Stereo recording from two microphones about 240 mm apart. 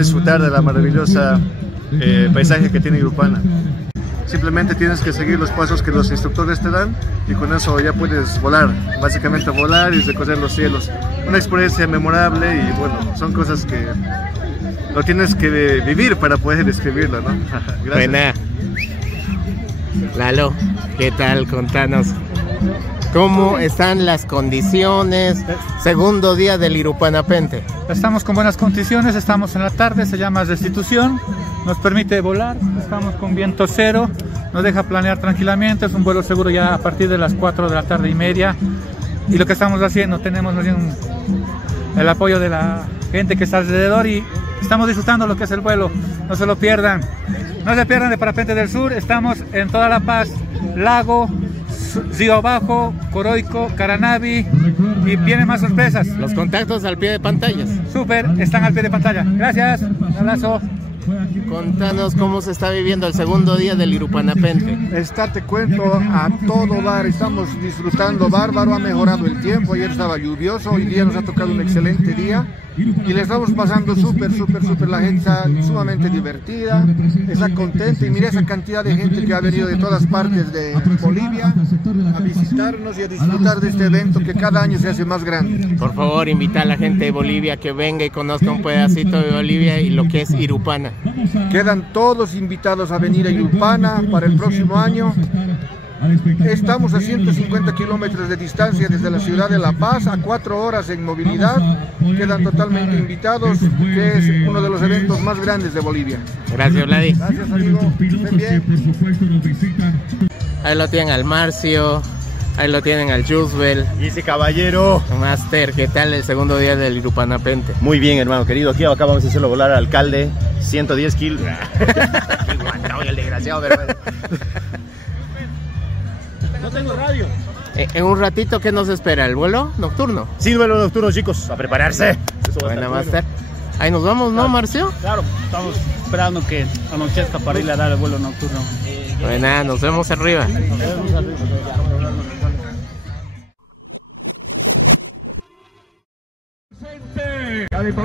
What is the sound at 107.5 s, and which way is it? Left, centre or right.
Speech, left.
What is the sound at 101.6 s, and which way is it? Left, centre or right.
A man's voice, left.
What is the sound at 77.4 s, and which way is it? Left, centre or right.
A man's voice, centre.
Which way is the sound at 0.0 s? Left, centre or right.
Centre.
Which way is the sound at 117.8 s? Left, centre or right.
Centre.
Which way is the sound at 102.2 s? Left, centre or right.
Centre.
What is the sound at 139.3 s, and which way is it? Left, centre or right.
Speech, centre.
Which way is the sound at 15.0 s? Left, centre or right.
Centre.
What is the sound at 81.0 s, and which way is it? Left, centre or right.
A man's voice, right.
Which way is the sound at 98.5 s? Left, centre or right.
Centre.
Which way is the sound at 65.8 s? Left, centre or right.
Centre.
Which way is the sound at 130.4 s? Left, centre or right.
Centre.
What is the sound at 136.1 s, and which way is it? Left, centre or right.
A man's voice, centre.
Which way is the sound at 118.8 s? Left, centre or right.
Centre.